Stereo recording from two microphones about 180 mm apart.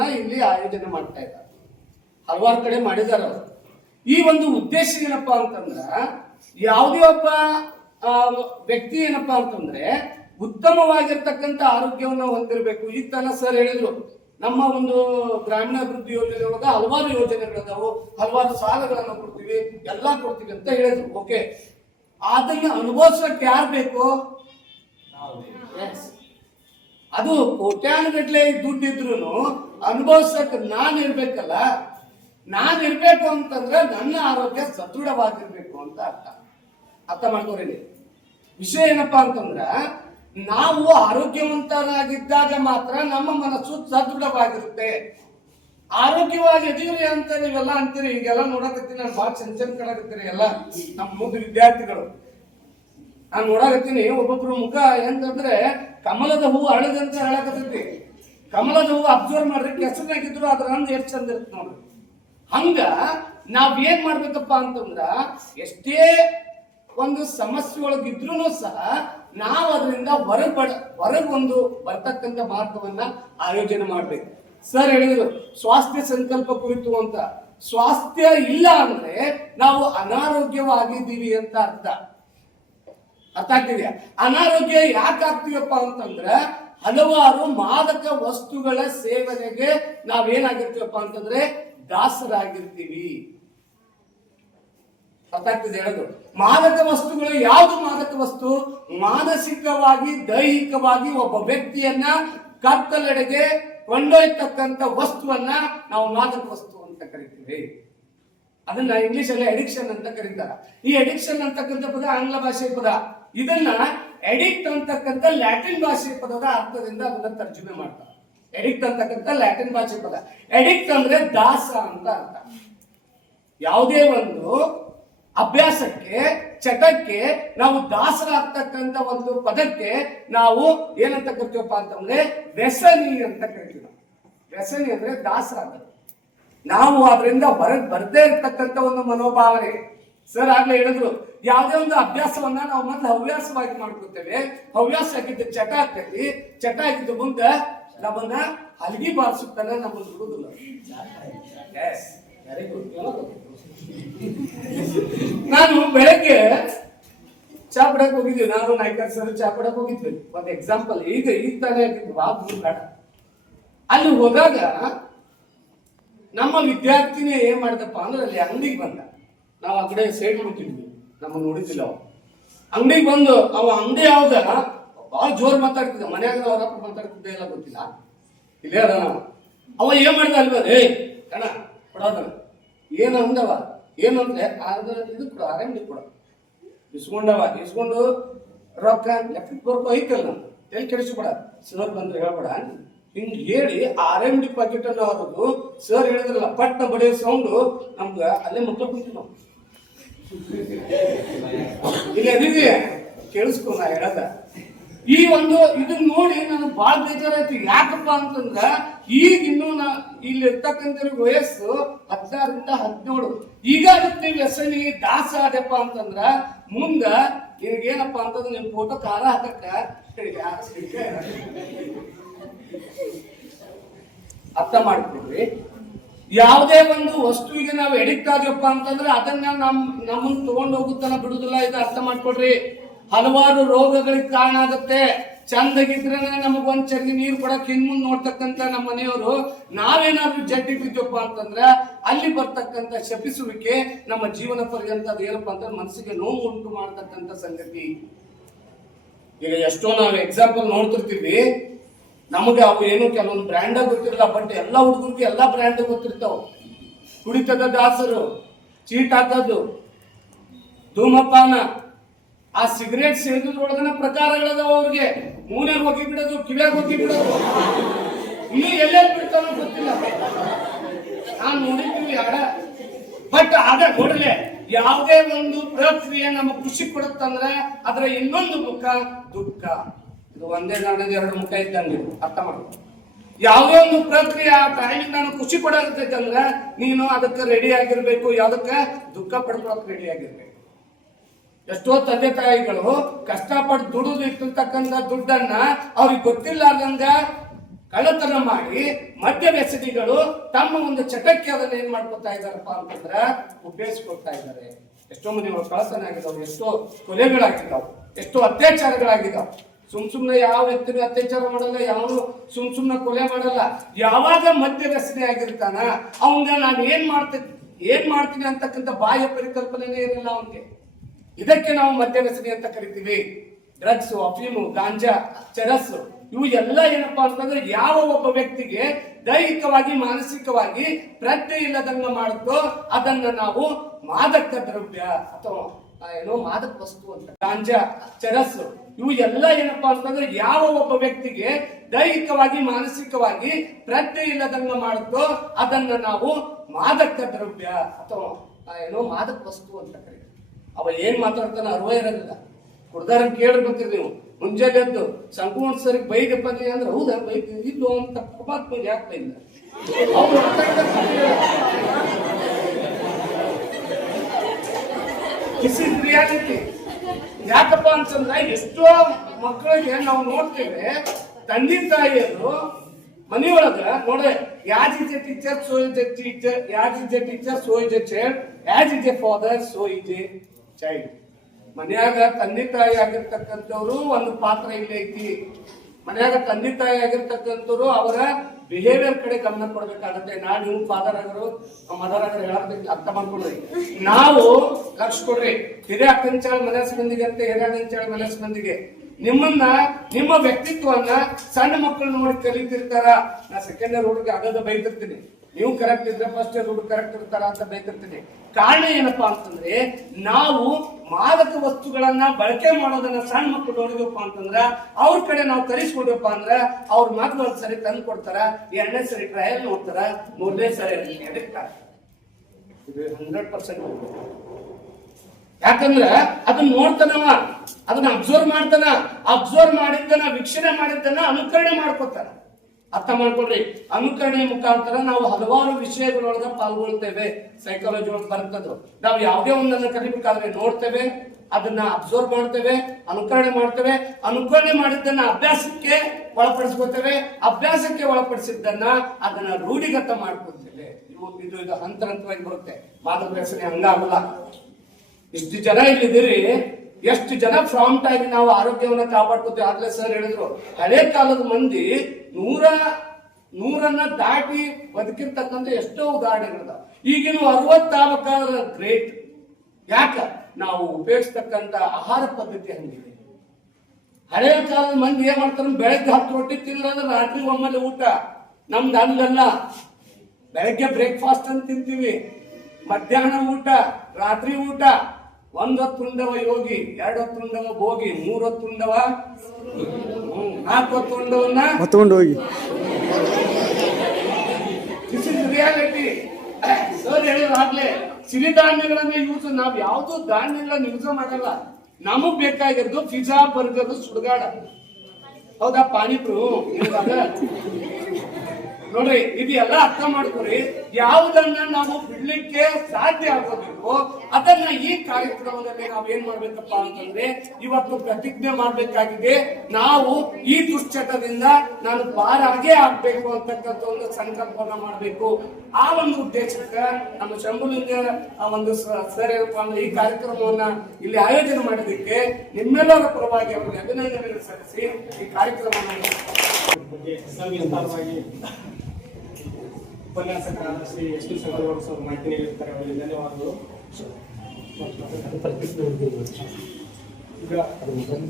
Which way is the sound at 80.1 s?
25° right (ahead or behind).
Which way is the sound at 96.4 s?
25° right (ahead or behind).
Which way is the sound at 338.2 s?
25° right (ahead or behind).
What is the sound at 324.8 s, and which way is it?
A man's voice, 25° right (ahead or behind).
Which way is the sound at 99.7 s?
25° right (ahead or behind).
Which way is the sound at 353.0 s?
25° right (ahead or behind).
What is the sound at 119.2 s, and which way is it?
Speech, 25° right (ahead or behind).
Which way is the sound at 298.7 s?
25° right (ahead or behind).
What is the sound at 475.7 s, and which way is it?
A man's voice, 25° right (ahead or behind).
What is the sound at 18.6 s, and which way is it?
A man's voice, 20° right (ahead or behind).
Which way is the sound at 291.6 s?
25° right (ahead or behind).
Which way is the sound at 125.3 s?
20° right (ahead or behind).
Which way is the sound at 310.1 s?
20° right (ahead or behind).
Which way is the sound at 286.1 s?
15° right (ahead or behind).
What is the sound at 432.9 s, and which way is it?
Speech, 20° right (ahead or behind).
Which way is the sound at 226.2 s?
20° right (ahead or behind).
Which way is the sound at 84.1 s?
25° right (ahead or behind).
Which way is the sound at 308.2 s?
20° right (ahead or behind).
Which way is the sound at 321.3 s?
20° right (ahead or behind).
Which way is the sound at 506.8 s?
10° right (ahead or behind).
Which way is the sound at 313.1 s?
20° right (ahead or behind).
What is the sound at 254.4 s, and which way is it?
A man's voice, 20° right (ahead or behind).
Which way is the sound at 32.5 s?
25° right (ahead or behind).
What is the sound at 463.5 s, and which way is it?
A man's voice, 20° right (ahead or behind).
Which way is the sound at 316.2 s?
20° right (ahead or behind).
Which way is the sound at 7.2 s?
20° right (ahead or behind).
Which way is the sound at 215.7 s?
25° right (ahead or behind).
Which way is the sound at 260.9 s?
25° right (ahead or behind).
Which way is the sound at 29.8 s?
25° right (ahead or behind).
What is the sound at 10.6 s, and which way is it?
A man's voice, 20° right (ahead or behind).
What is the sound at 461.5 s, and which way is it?
A man's voice, 25° right (ahead or behind).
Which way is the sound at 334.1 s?
25° right (ahead or behind).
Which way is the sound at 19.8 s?
20° right (ahead or behind).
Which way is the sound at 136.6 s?
15° right (ahead or behind).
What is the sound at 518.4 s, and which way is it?
Speech, 35° right (ahead or behind).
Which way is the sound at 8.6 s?
20° right (ahead or behind).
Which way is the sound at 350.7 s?
25° right (ahead or behind).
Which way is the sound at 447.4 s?
20° right (ahead or behind).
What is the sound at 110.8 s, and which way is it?
A man's voice, 20° right (ahead or behind).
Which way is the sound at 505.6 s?
20° right (ahead or behind).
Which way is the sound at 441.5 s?
25° right (ahead or behind).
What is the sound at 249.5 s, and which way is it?
A man's voice, 25° right (ahead or behind).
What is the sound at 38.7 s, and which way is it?
A woman's voice, 25° right (ahead or behind).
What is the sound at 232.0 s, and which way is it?
A man's voice, 20° right (ahead or behind).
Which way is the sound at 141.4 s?
15° right (ahead or behind).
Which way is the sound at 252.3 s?
25° right (ahead or behind).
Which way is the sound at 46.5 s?
20° right (ahead or behind).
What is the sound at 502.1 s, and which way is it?
A man's voice, 20° right (ahead or behind).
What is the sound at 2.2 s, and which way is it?
A man's voice, 20° right (ahead or behind).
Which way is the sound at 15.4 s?
25° right (ahead or behind).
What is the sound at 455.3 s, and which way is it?
A man's voice, 20° right (ahead or behind).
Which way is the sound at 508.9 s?
20° right (ahead or behind).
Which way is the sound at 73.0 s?
25° right (ahead or behind).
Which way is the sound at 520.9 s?
20° right (ahead or behind).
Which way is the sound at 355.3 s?
25° right (ahead or behind).